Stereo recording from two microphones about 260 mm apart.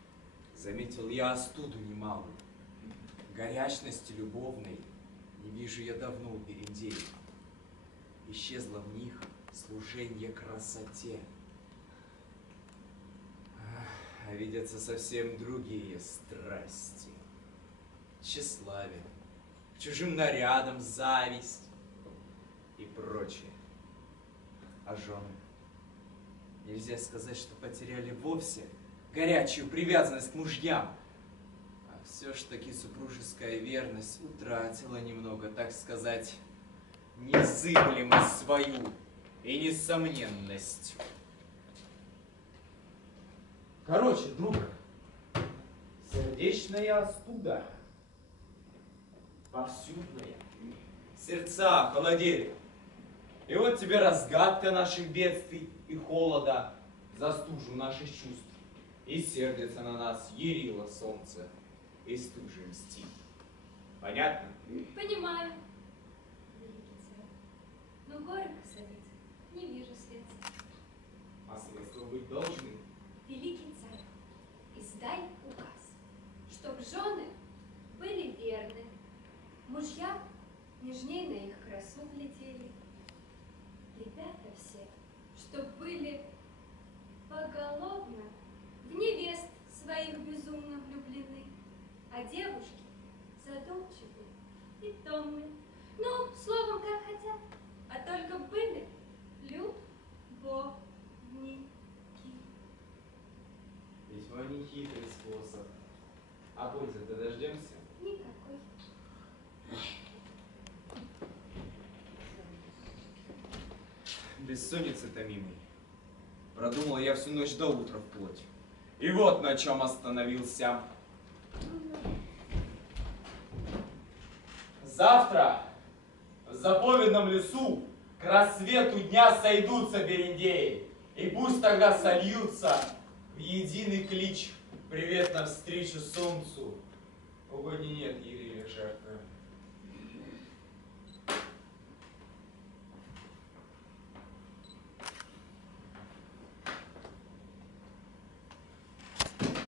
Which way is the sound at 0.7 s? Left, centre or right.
Centre.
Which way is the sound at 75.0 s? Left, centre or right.
Centre.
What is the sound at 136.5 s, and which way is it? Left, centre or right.
Speech, right.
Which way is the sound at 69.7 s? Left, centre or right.
Centre.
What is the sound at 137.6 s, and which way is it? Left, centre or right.
A man's voice, centre.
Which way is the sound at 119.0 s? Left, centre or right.
Centre.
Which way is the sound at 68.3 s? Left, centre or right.
Centre.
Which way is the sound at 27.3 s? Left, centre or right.
Centre.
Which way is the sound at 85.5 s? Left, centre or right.
Centre.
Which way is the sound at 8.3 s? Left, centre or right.
Centre.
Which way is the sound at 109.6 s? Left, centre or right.
Centre.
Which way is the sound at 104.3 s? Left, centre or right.
Centre.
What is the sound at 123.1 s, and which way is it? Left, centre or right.
Music, centre.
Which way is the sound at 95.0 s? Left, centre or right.
Centre.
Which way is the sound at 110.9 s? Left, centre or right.
Centre.